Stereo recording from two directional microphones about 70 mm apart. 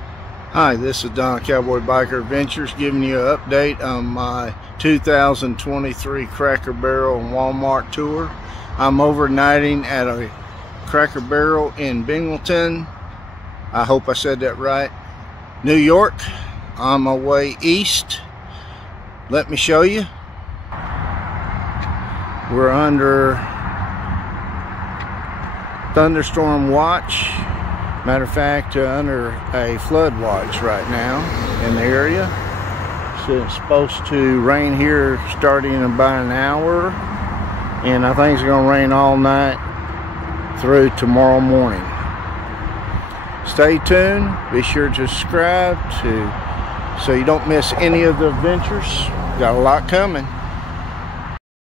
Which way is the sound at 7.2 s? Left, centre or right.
Centre.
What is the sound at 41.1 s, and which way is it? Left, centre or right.
Speech, right.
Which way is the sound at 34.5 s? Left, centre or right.
Right.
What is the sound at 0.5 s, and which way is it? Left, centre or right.
Speech, centre.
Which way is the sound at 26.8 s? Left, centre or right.
Right.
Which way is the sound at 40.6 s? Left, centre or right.
Right.